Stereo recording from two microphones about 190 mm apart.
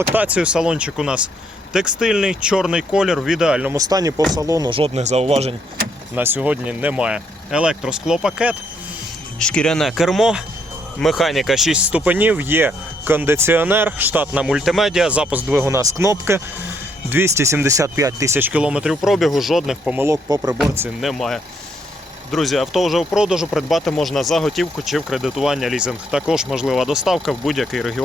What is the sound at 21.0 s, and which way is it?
Speech, centre (ahead or behind).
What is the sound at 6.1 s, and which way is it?
Speech, 10° right (ahead or behind).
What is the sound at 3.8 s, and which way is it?
Speech, 20° right (ahead or behind).